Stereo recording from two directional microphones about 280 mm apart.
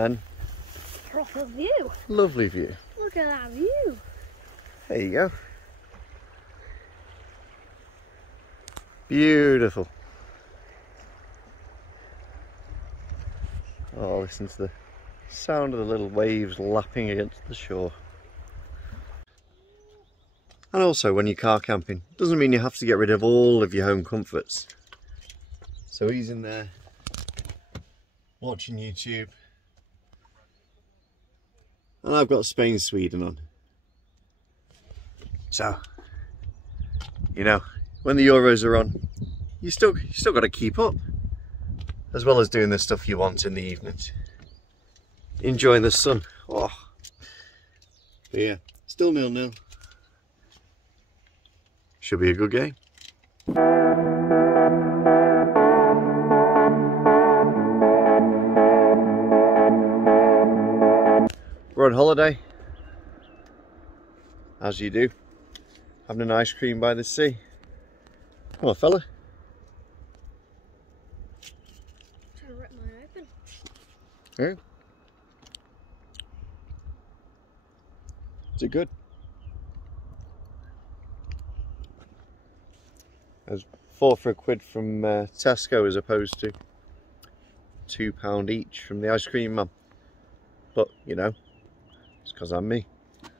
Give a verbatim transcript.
And proper view. Lovely view. Look at that view. There you go. Beautiful. Oh, listen to the sound of the little waves lapping against the shore. And also, when you're car camping, doesn't mean you have to get rid of all of your home comforts. So he's in there watching YouTube. And I've got Spain, Sweden on. So, you know, when the Euros are on, you still you still got to keep up, as well as doing the stuff you want in the evenings. Enjoying the sun. Oh, but yeah, still nil nil. Should be a good game. We're on holiday, as you do, having an ice cream by the sea. Come on, fella. Trying to rip mine open. Yeah. Is it good? There's four for a quid from uh, Tesco as opposed to two pound each from the ice cream man. But you know, it's because I'm me.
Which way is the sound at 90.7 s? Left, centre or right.
Centre.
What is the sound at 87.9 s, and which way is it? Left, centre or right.
Speech, centre.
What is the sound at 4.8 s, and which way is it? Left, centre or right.
Speech, centre.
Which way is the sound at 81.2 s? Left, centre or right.
Left.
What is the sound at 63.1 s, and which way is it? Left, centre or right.
Vehicle, centre.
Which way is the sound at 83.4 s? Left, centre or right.
Centre.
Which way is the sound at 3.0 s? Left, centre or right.
Right.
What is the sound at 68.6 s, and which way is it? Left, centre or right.
Speech, centre.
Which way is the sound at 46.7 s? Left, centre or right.
Centre.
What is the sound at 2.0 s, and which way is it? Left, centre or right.
Speech, centre.